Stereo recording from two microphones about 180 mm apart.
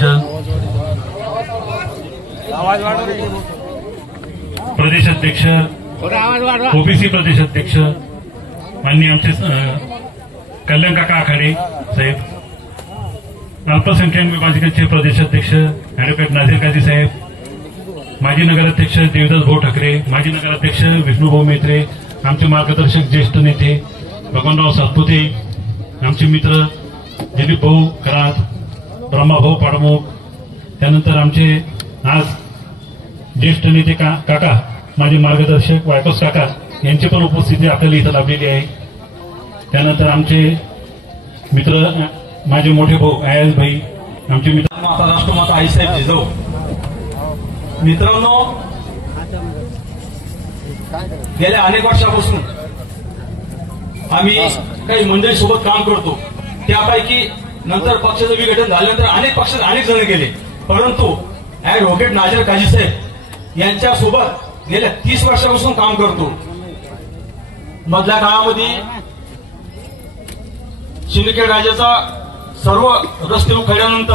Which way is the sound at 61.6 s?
50° right (ahead or behind).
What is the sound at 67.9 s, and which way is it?
A man's voice, 15° right (ahead or behind).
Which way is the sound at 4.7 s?
55° right (ahead or behind).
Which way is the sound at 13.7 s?
55° right (ahead or behind).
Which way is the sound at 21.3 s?
40° right (ahead or behind).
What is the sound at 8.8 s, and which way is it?
A man's voice, 60° right (ahead or behind).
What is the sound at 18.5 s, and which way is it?
A man's voice, 60° right (ahead or behind).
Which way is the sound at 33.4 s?
50° right (ahead or behind).